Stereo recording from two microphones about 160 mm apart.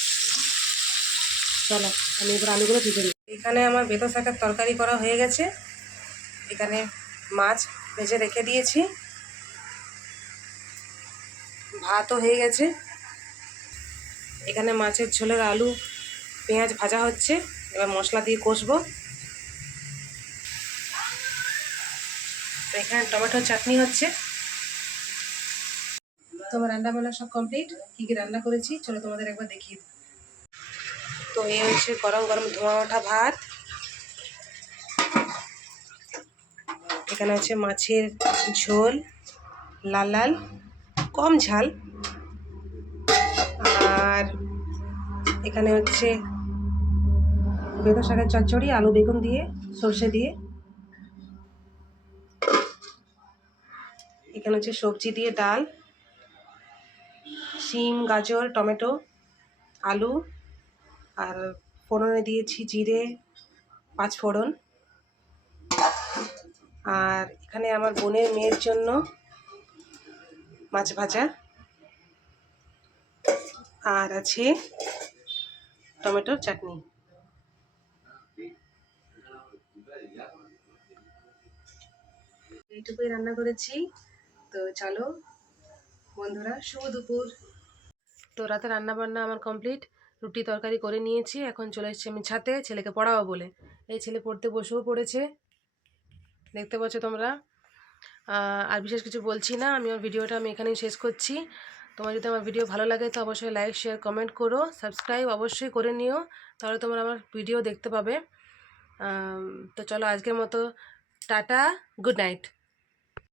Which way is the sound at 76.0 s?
5° right (ahead or behind).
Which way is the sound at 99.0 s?
Centre (ahead or behind).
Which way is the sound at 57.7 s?
Centre (ahead or behind).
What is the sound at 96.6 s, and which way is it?
Speech, 10° right (ahead or behind).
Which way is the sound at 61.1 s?
Centre (ahead or behind).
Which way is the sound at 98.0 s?
Centre (ahead or behind).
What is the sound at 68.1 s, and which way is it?
Speech, centre (ahead or behind).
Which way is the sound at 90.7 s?
5° right (ahead or behind).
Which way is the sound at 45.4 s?
Centre (ahead or behind).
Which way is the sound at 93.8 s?
30° right (ahead or behind).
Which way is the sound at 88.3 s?
5° right (ahead or behind).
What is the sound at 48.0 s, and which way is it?
A woman's voice, 5° left (ahead or behind).